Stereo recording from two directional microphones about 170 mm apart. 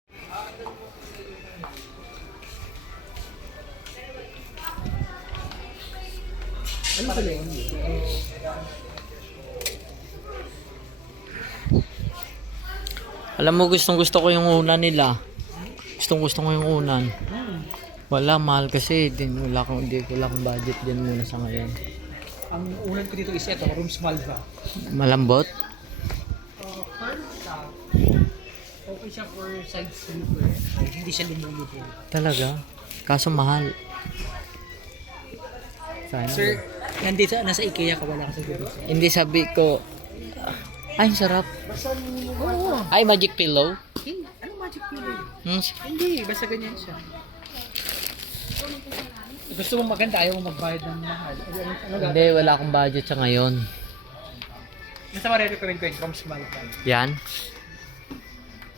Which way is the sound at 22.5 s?
65° right (ahead or behind).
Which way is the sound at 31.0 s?
75° right (ahead or behind).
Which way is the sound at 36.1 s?
60° right (ahead or behind).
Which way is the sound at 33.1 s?
55° right (ahead or behind).